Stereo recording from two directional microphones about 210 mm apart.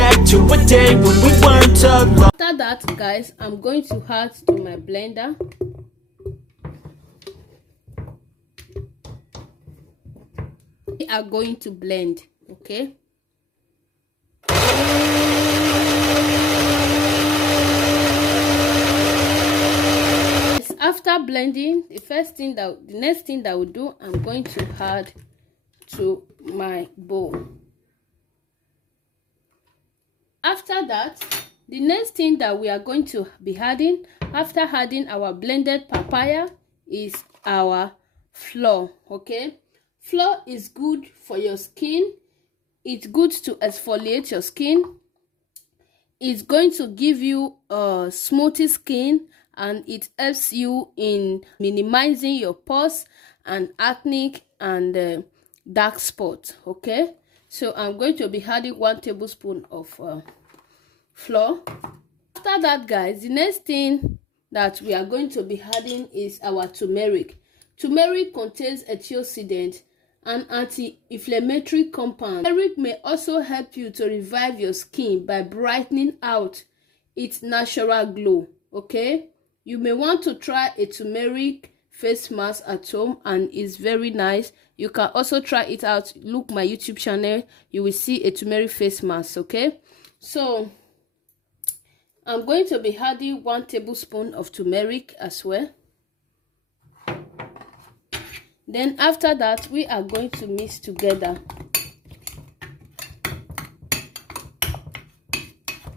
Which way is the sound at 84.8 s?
50° left (ahead or behind).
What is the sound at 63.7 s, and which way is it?
Speech, 50° left (ahead or behind).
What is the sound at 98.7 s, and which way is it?
Speech, 50° left (ahead or behind).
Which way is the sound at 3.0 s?
45° left (ahead or behind).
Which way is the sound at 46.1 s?
45° left (ahead or behind).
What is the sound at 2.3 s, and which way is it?
Music, 45° left (ahead or behind).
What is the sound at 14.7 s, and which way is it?
Blender, centre (ahead or behind).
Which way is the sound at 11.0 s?
45° left (ahead or behind).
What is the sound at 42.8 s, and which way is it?
Speech, 40° left (ahead or behind).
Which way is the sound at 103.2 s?
10° right (ahead or behind).